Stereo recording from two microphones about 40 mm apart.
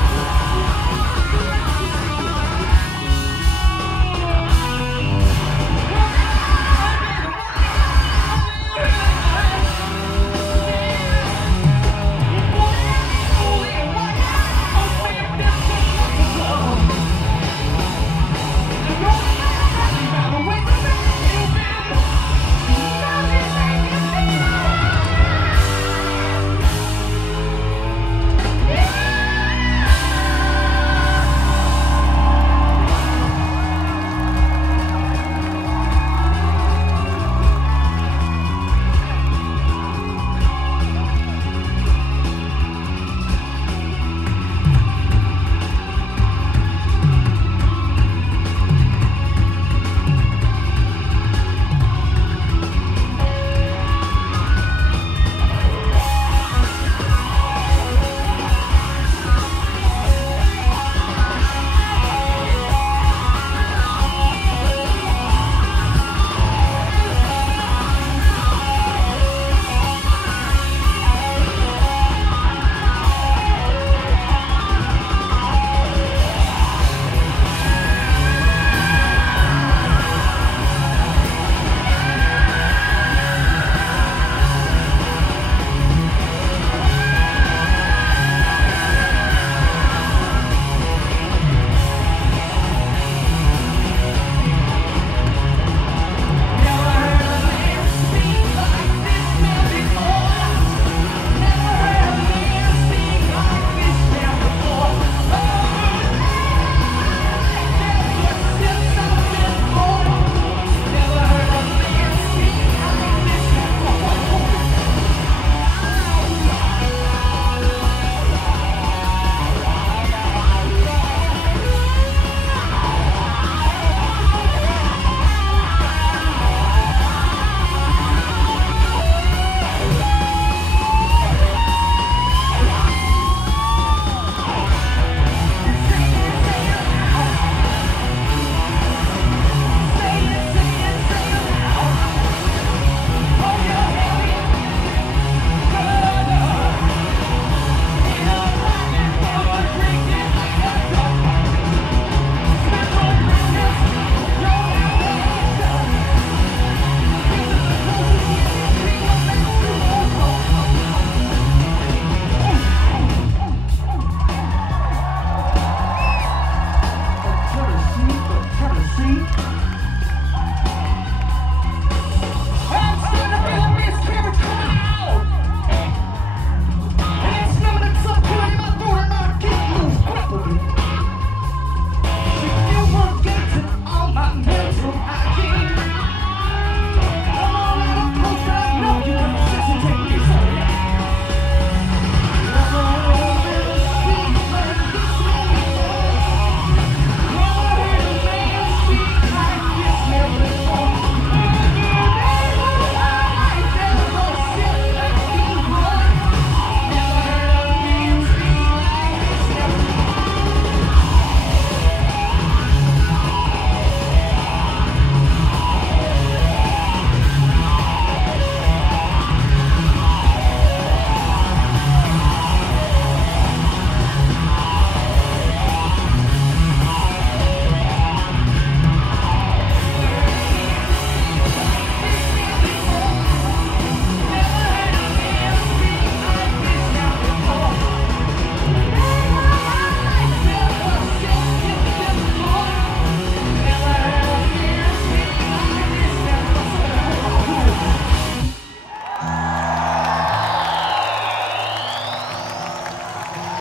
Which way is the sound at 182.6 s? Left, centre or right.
Left.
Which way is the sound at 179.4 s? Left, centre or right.
Left.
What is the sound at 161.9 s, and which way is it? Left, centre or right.
Music, right.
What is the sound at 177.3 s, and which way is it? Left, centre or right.
Music, right.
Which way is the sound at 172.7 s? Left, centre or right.
Left.